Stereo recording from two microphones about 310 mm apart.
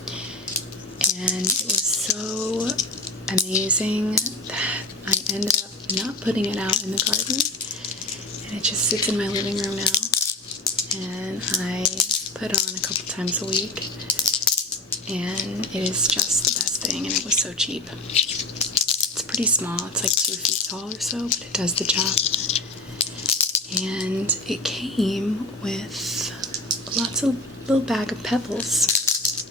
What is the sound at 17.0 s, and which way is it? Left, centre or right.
Whispering, centre.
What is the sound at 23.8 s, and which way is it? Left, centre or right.
Whispering, centre.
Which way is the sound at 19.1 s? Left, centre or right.
Centre.